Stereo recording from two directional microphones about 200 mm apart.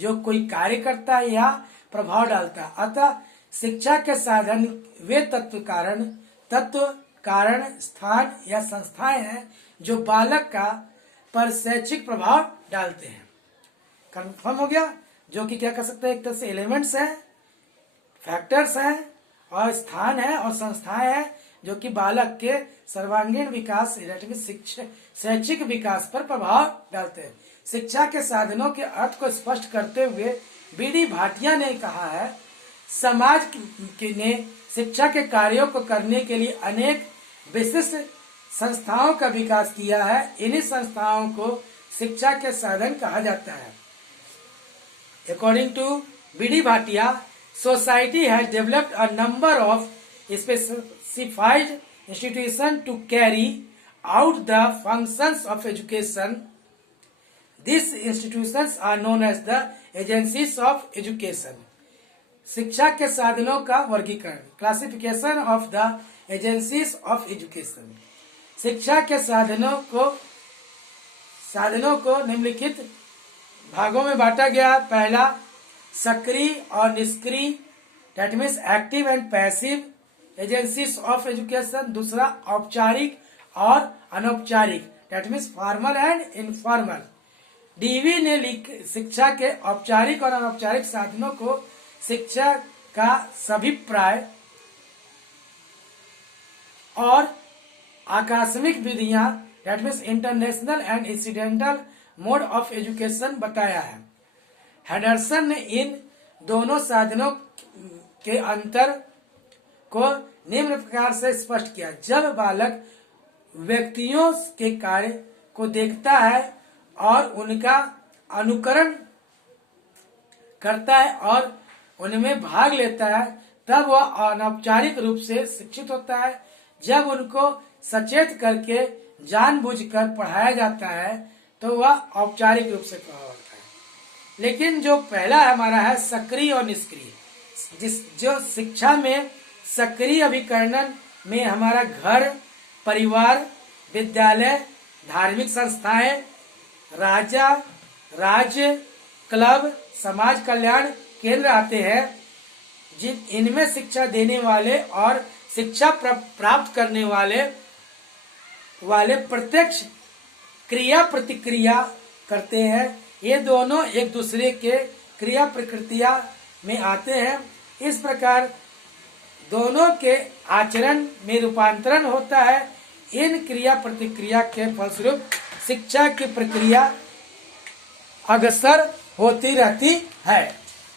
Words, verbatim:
जो कोई कार्य करता है या प्रभाव डालता है। अतः शिक्षा के साधन वे तत्व कारण तत्व कारण स्थान या संस्थाएं हैं जो बालक का पर शैक्षिक प्रभाव डालते हैं। कंफर्म हो गया, जो कि क्या कर सकते हैं, एक तरह से एलिमेंट्स है, फैक्टर्स हैं और स्थान है और संस्थाएं हैं जो कि बालक के सर्वांगीण विकास शैक्षिक विकास पर प्रभाव डालते हैं। शिक्षा के साधनों के अर्थ को स्पष्ट करते हुए बी डी भाटिया ने कहा है, समाज ने शिक्षा के कार्यों को करने के लिए अनेक विशिष्ट संस्थाओं का विकास किया है। इन्हीं संस्थाओं को शिक्षा के साधन कहा जाता है। According to be D Bhatia, society has developed a number of specified institution to carry out the functions of education. These institutions are known as the agencies of education. शिक्षा के साधनों का वर्गीकरण, classification of the agencies of education. शिक्षा के साधनों को साधनों को निम्नलिखित भागों में बांटा गया। पहला, सक्रिय और निष्क्रिय, that means active and passive agencies of education. दूसरा, औपचारिक और अनौपचारिक, that means formal and informal. DV ने शिक्षा के औपचारिक और अनौपचारिक साधनों को शिक्षा का सभिप्राय और आकस्मिक विधियां, that means international and incidental mode of education बताया है। हेडरसन ने इन दोनों साधनों के अंतर को निम्न प्रकार से स्पष्ट किया। जब बालक व्यक्तियों के कार्य को देखता है और उनका अनुकरण करता है और उनमें भाग लेता है, तब वह अनौपचारिक रूप से शिक्षित होता है। जब उनको सचेत करके जानबूझकर पढ़ाया जाता है तो वह औपचारिक रूप से पढ़ा होता है। लेकिन जो पहला हमारा है सक्रिय और निष्क्रिय, जिस जो शिक्षा में सक्रिय अभिकरण में हमारा घर, परिवार, विद्यालय, धार्मिक संस्थाएं, राजा राज्य, क्लब, समाज कल्याण केंद्र आते हैं। जिन इनमें शिक्षा देने वाले और शिक्षा प्राप्त करने वाले वाले प्रत्यक्ष क्रिया प्रतिक्रिया करते हैं। ये दोनों एक दूसरे के क्रिया प्रकृतिया में आते हैं। इस प्रकार दोनों के आचरण में रूपांतरण होता है। इन क्रिया प्रतिक्रिया के फलस्वरूप शिक्षा की प्रक्रिया अग्रसर होती रहती है।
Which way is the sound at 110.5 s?
10° right (ahead or behind).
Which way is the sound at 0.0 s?
10° right (ahead or behind).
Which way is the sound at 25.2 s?
10° right (ahead or behind).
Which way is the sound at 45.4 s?
5° right (ahead or behind).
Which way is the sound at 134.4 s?
5° right (ahead or behind).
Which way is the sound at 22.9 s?
10° right (ahead or behind).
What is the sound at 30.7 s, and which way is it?
Speech, 10° right (ahead or behind).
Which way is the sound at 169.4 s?
15° right (ahead or behind).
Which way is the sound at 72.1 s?
10° right (ahead or behind).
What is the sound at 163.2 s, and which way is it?
Speech, centre (ahead or behind).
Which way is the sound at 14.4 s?
15° right (ahead or behind).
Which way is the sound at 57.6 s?
10° right (ahead or behind).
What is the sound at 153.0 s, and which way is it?
A woman's voice, 10° right (ahead or behind).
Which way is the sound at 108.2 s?
10° right (ahead or behind).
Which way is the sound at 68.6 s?
10° right (ahead or behind).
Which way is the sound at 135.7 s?
Centre (ahead or behind).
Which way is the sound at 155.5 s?
Centre (ahead or behind).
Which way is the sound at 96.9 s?
5° right (ahead or behind).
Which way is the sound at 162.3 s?
15° right (ahead or behind).